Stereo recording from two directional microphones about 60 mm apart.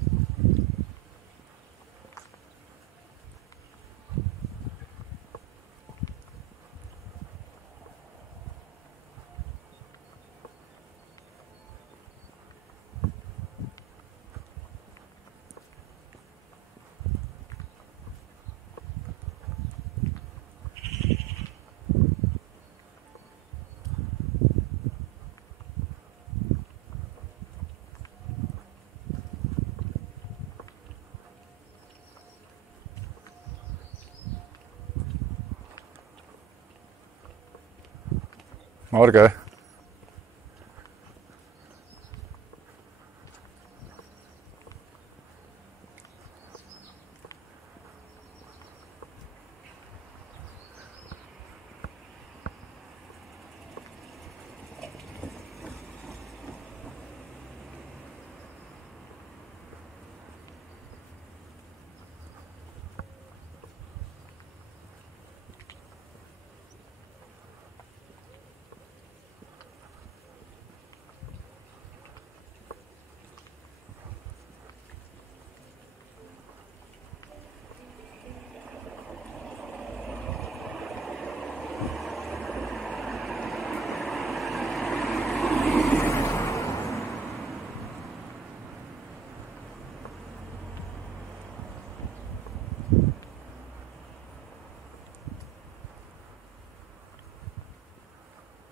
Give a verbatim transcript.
Morgen.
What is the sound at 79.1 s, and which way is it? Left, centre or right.
Vehicle, centre.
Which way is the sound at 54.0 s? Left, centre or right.
Centre.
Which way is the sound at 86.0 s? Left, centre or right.
Left.